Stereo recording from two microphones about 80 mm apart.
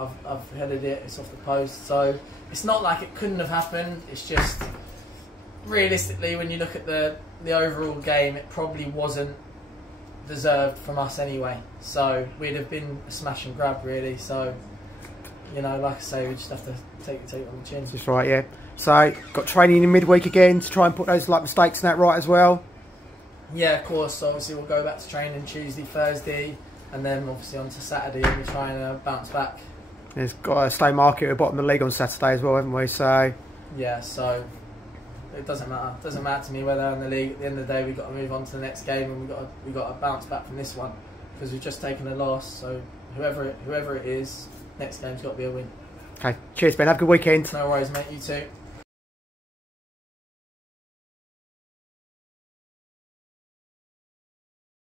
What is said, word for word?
I've, I've headed it, it's off the post, so it's not like it couldn't have happened. It's just realistically, when you look at the the overall game, it probably wasn't deserved from us anyway, so we'd have been a smash and grab really. So, you know, like I say, we just have to take take it on the chin. That's right, yeah. So got training in midweek again to try and put those like mistakes and that right as well. Yeah, of course. So obviously we'll go back to training Tuesday, Thursday, and then obviously on to Saturday, and we're trying to bounce back. There's got a stay market at the bottom of the league on Saturday as well, haven't we? So yeah, so it doesn't matter. It doesn't matter to me whether they're in the league. At the end of the day, we've got to move on to the next game, and we've got to, we've got to bounce back from this one because we've just taken a loss. So whoever it, whoever it is, next game's got to be a win. Okay, cheers, Ben. Have a good weekend. No worries, mate. You too.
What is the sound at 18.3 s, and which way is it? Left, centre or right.
Speech, left.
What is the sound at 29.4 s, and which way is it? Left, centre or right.
Speech, left.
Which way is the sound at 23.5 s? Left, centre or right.
Left.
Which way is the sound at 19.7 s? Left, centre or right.
Centre.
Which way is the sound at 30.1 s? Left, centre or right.
Left.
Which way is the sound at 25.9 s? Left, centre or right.
Left.